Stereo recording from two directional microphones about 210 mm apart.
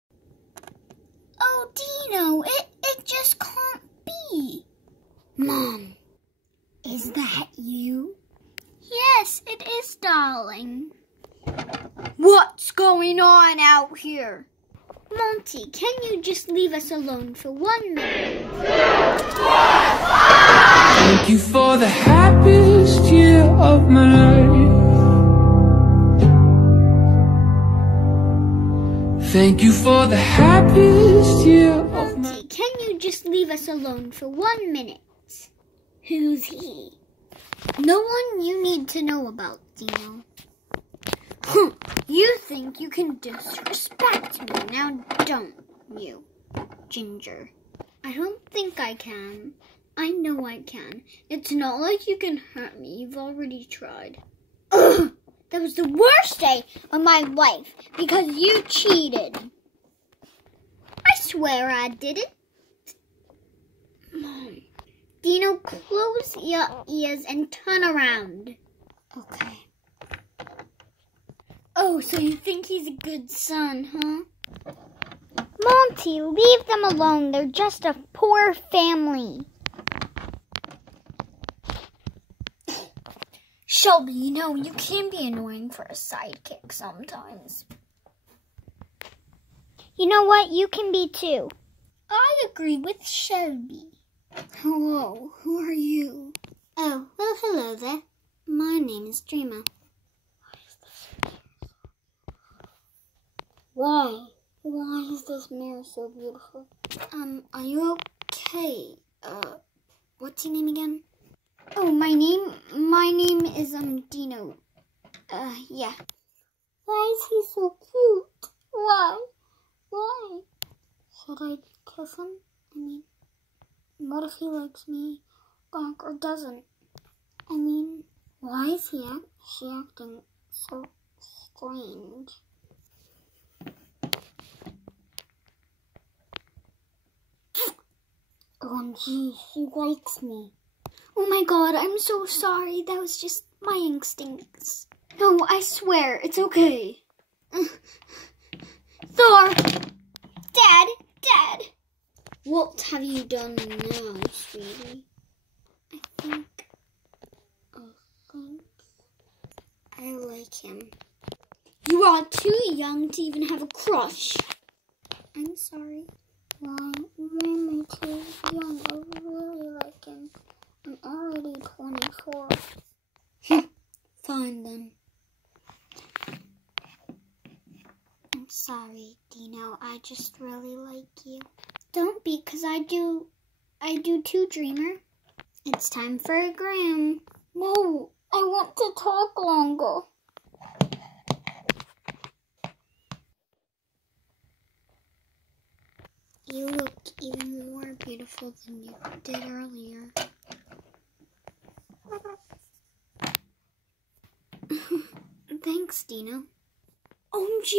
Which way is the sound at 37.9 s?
55° left (ahead or behind).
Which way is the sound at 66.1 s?
5° left (ahead or behind).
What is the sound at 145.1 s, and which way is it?
A woman's voice, 35° left (ahead or behind).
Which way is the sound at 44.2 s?
5° left (ahead or behind).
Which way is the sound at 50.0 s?
45° left (ahead or behind).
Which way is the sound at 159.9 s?
20° left (ahead or behind).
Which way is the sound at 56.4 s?
30° left (ahead or behind).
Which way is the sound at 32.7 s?
5° left (ahead or behind).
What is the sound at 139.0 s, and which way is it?
Speech, 20° left (ahead or behind).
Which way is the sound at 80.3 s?
20° right (ahead or behind).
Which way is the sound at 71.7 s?
10° right (ahead or behind).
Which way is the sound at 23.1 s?
Centre (ahead or behind).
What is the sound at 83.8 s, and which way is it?
A child's voice, 15° right (ahead or behind).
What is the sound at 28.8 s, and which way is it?
Music, centre (ahead or behind).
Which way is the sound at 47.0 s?
50° left (ahead or behind).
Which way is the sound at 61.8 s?
Centre (ahead or behind).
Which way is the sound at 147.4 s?
15° left (ahead or behind).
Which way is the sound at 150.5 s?
30° left (ahead or behind).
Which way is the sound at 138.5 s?
20° left (ahead or behind).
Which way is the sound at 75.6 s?
5° right (ahead or behind).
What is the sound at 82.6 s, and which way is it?
Cough, 35° left (ahead or behind).